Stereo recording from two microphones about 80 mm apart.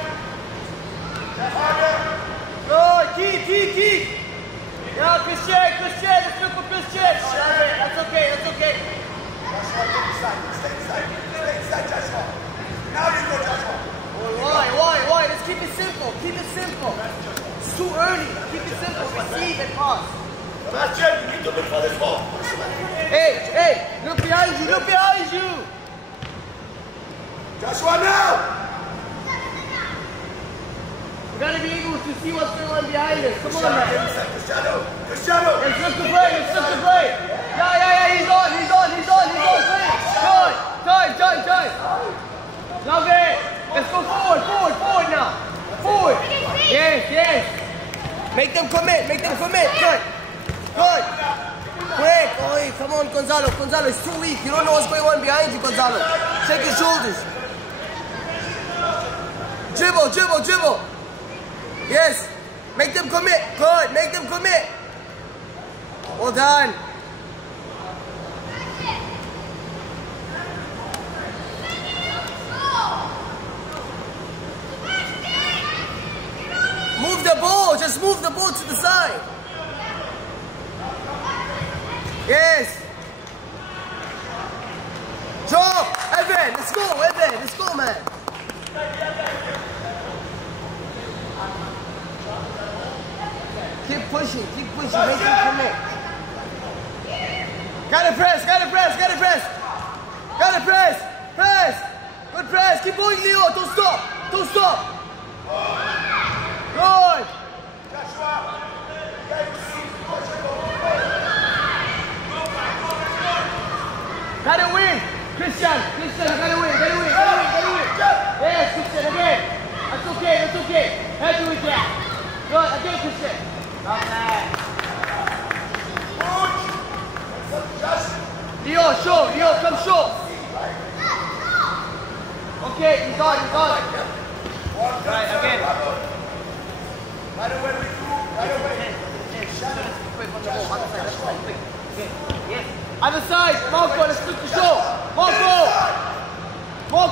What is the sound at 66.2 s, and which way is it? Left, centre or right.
A man's voice, right.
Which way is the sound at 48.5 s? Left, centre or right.
Right.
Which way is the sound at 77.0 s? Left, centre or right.
Right.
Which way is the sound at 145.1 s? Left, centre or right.
Right.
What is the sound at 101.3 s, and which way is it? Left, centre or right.
Music, right.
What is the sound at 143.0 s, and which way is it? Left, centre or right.
A man's voice, centre.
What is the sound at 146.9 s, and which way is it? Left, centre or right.
Speech, right.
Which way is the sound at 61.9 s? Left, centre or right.
Right.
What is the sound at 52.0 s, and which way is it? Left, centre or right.
Speech, right.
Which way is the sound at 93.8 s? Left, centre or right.
Right.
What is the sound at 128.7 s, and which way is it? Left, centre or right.
A man's voice, centre.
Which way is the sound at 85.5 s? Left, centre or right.
Right.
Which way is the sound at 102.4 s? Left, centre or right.
Right.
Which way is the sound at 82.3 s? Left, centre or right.
Right.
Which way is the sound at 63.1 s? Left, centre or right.
Right.